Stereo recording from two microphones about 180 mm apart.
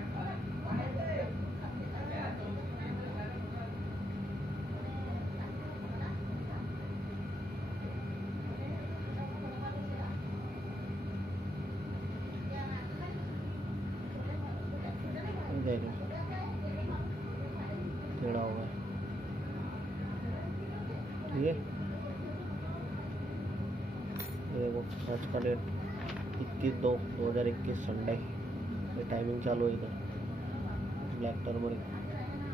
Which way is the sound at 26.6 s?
40° right (ahead or behind).